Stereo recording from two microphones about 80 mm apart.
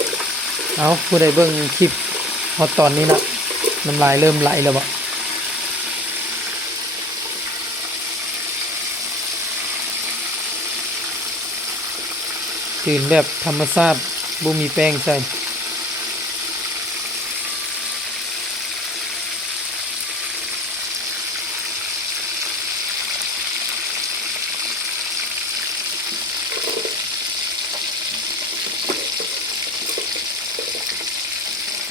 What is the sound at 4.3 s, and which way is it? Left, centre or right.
Speech, right.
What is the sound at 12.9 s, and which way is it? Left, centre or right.
Frying, centre.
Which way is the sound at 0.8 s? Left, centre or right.
Right.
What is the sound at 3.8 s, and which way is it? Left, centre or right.
Frying, centre.